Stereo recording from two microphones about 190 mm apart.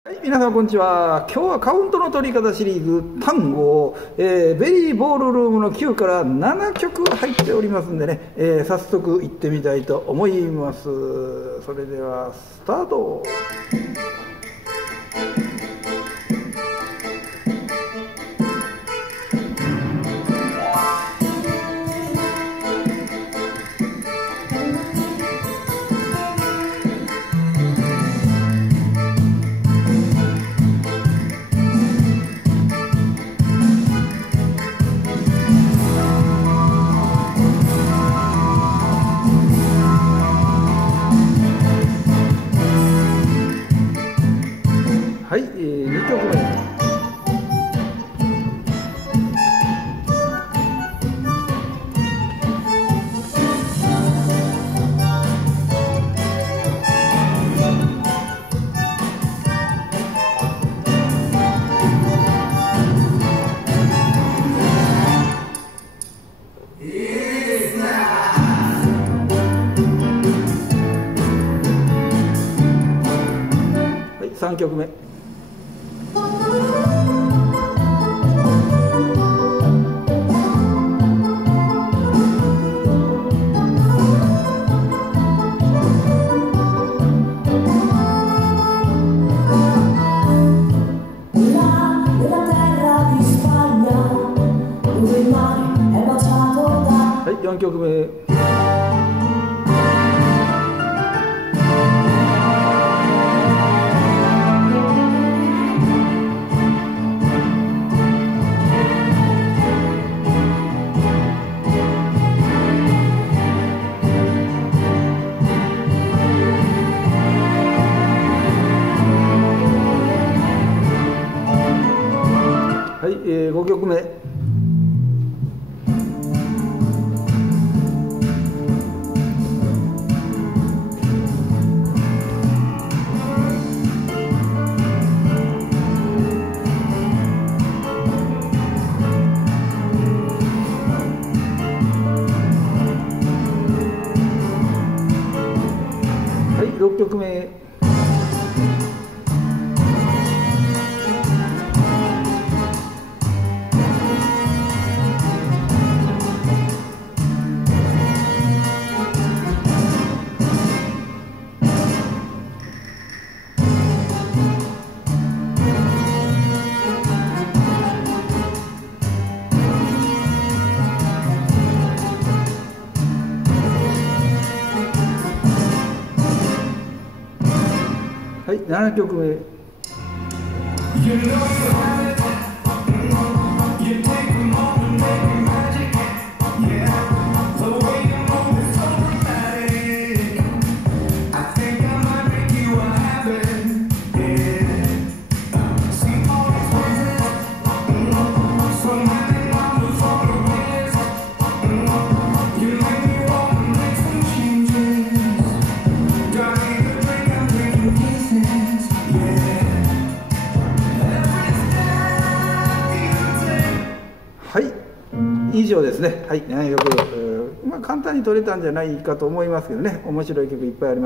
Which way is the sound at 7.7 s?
10° right (ahead or behind).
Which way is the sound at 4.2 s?
15° right (ahead or behind).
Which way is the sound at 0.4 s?
15° right (ahead or behind).